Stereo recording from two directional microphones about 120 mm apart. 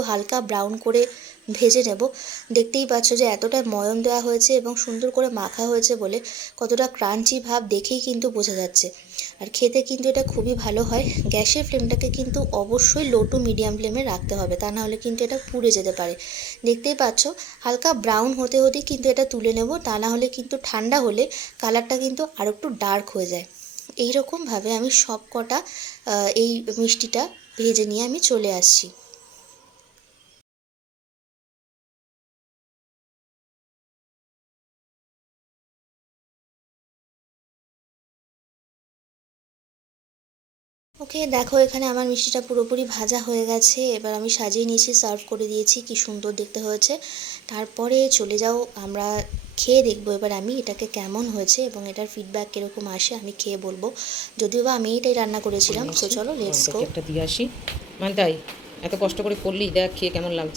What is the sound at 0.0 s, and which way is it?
Speech, 30° right (ahead or behind).